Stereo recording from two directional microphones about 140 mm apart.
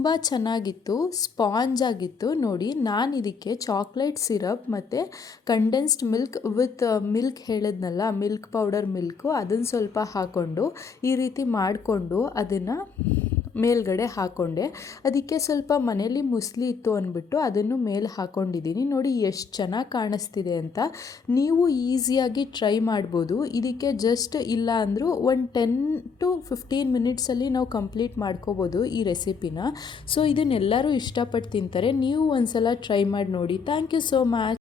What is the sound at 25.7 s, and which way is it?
A woman's voice, 15° left (ahead or behind).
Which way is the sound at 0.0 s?
30° left (ahead or behind).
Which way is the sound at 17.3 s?
20° left (ahead or behind).